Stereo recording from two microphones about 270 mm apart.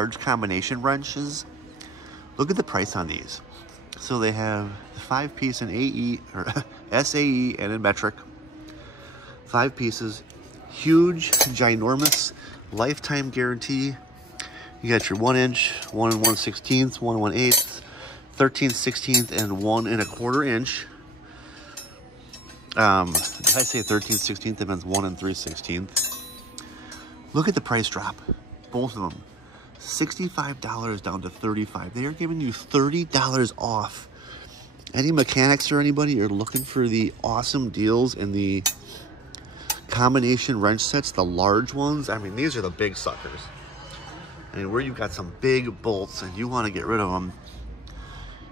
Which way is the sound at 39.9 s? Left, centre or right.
Centre.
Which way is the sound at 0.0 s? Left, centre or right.
Centre.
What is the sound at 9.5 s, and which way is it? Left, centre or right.
Speech, centre.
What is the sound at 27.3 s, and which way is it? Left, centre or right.
Speech, centre.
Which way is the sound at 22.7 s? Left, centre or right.
Centre.